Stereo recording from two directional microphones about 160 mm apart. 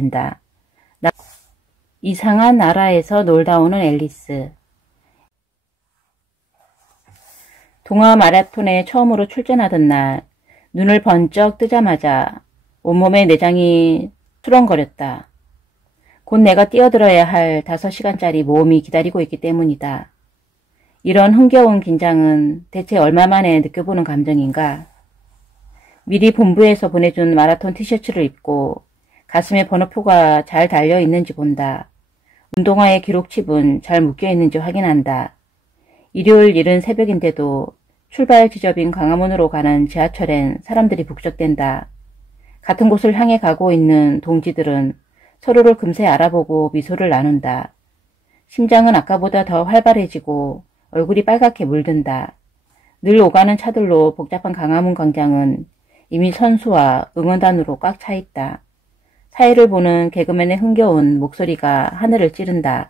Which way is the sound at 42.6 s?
35° left (ahead or behind).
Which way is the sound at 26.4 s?
35° left (ahead or behind).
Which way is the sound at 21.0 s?
40° left (ahead or behind).